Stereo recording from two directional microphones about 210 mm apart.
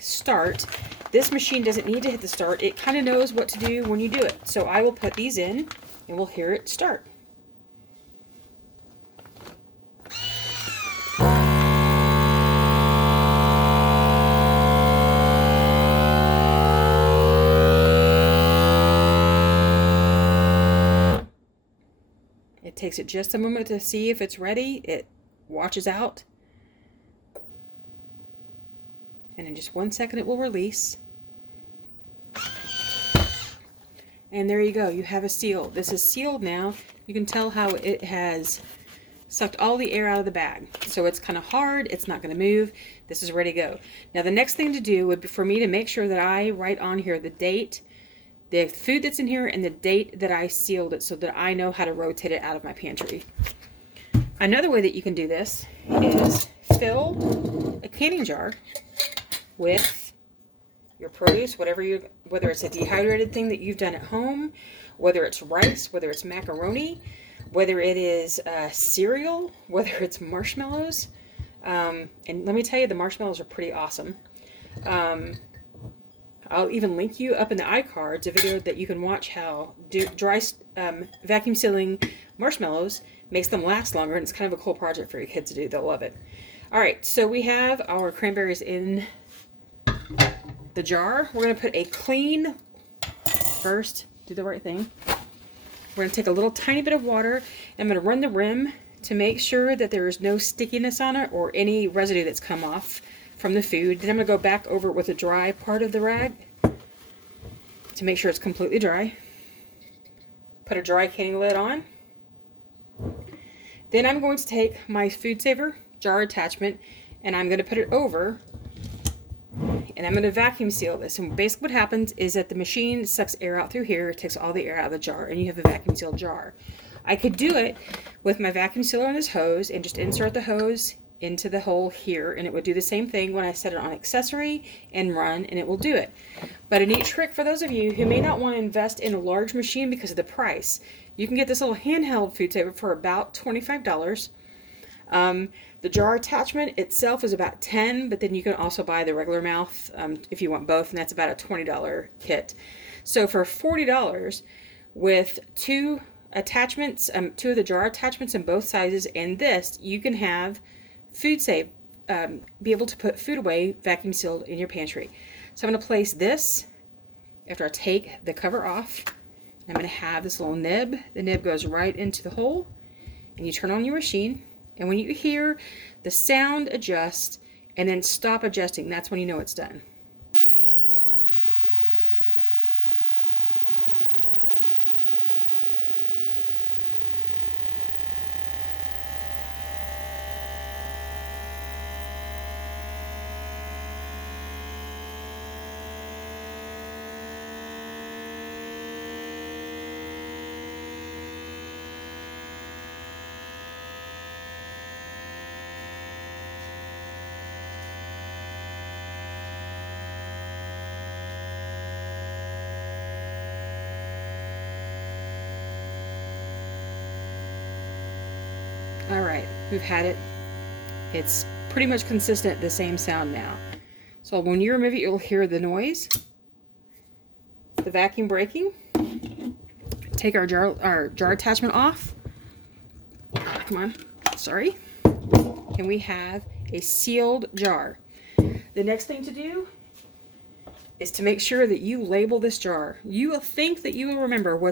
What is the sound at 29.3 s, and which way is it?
Speech, 50° right (ahead or behind).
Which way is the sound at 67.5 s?
50° right (ahead or behind).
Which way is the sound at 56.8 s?
50° right (ahead or behind).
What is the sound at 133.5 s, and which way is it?
Speech, 45° right (ahead or behind).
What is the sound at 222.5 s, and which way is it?
Speech, 50° right (ahead or behind).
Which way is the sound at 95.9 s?
50° right (ahead or behind).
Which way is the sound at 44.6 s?
50° right (ahead or behind).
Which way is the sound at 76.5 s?
50° right (ahead or behind).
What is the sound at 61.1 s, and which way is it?
Speech, 50° right (ahead or behind).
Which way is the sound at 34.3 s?
50° right (ahead or behind).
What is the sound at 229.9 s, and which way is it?
Speech, 50° right (ahead or behind).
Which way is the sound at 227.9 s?
50° right (ahead or behind).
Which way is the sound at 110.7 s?
50° right (ahead or behind).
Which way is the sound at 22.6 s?
50° right (ahead or behind).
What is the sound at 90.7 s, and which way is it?
Speech, 40° right (ahead or behind).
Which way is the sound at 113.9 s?
50° right (ahead or behind).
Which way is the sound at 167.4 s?
50° right (ahead or behind).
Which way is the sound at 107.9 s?
50° right (ahead or behind).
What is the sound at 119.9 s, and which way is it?
Speech, 50° right (ahead or behind).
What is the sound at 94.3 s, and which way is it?
Speech, 15° right (ahead or behind).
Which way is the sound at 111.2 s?
50° right (ahead or behind).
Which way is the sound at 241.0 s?
50° right (ahead or behind).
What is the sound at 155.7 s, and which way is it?
Speech, 50° right (ahead or behind).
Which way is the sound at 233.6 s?
55° right (ahead or behind).